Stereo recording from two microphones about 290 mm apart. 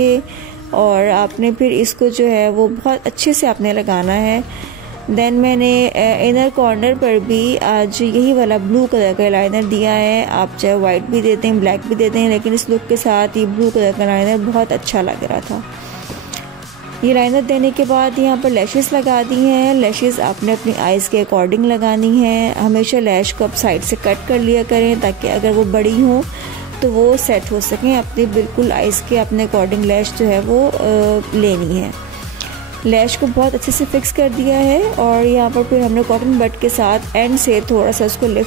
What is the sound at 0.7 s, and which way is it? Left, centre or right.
Speech, right.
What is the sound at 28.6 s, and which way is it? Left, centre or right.
Speech, right.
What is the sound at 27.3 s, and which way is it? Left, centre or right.
Speech, right.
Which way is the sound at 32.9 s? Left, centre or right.
Right.